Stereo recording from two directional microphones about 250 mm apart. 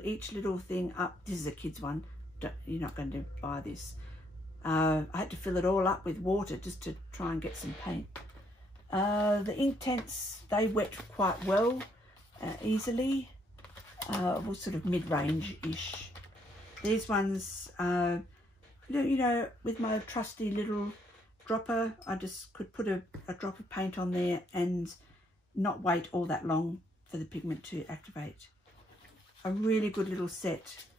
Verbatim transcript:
each little thing up. This is a kid's one. Don't, you're not going to buy this. Uh, I had to fill it all up with water just to try and get some paint. Uh, the Inktense, they wet quite well, uh, easily. Uh, well, sort of mid-range-ish. These ones, uh, you know, with my trusty little dropper, I just could put a, a drop of paint on there and not wait all that long for the pigment to activate. A really good little set.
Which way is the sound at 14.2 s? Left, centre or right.
Centre.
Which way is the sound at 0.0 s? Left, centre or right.
Centre.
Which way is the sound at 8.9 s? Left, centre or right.
Centre.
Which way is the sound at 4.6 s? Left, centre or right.
Centre.